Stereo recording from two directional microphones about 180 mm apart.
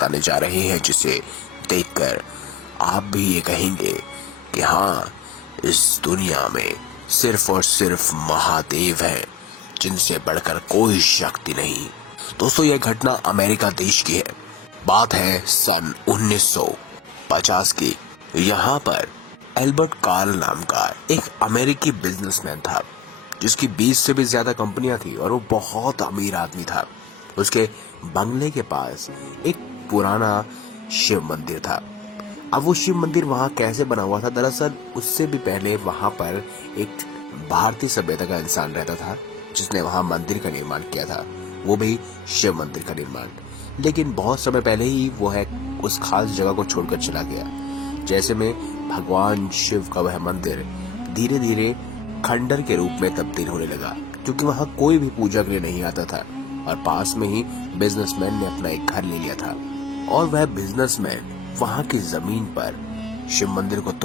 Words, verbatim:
ताने जा रहे हैं, जिसे देखकर आप भी ये कहेंगे कि हाँ, इस दुनिया में सिर्फ और सिर्फ महादेव है, जिनसे बढ़कर कोई शक्ति नहीं। दोस्तों, यह घटना अमेरिका देश की है। बात है सन उन्नीस सौ पचास की। यहाँ पर एल्बर्ट कार्ल नाम का एक अमेरिकी बिजनेसमैन था, जिसकी बीस से भी ज्यादा कंपनियां थी और वो बहुत अमीर आदमी था। उसके बंगले के पास एक पुराना शिव मंदिर था। अब वो शिव मंदिर वहां कैसे बना हुआ था? दरअसल उससे भी पहले वहां पर एक भारतीय सभ्यता का इंसान रहता था, जिसने वहां मंदिर का निर्माण किया था, वो भी शिव मंदिर का निर्माण। लेकिन बहुत समय पहले ही वो है उस खास जगह को छोड़कर चला गया। जैसे में भगवान शिव का वह मंदिर धीरे धीरे खंडर के रूप में तब्दील होने लगा, क्योंकि वहां कोई भी पूजा के लिए नहीं आता था और पास में ही बिजनेसमैन ने अपना एक घर ले लिया था और वह बिजनेसमैन वहां की जमीन पर शिव मंदिर को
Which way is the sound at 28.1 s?
20° left (ahead or behind).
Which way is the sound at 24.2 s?
20° left (ahead or behind).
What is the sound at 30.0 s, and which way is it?
Speech, 20° left (ahead or behind).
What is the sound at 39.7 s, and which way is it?
Speech, 25° left (ahead or behind).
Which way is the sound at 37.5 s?
25° left (ahead or behind).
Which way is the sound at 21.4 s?
25° left (ahead or behind).